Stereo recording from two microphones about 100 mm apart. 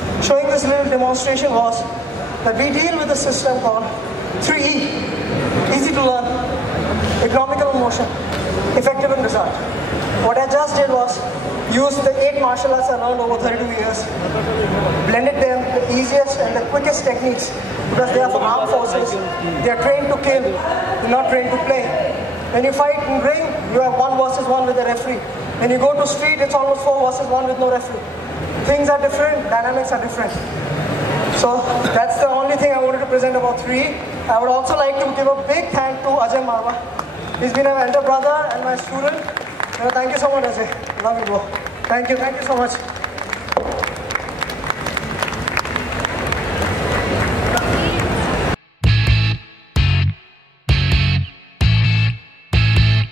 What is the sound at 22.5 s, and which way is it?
A man's voice, 25° right (ahead or behind).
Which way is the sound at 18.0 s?
20° right (ahead or behind).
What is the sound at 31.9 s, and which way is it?
A man's voice, 20° right (ahead or behind).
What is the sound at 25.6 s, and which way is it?
A man's voice, 20° right (ahead or behind).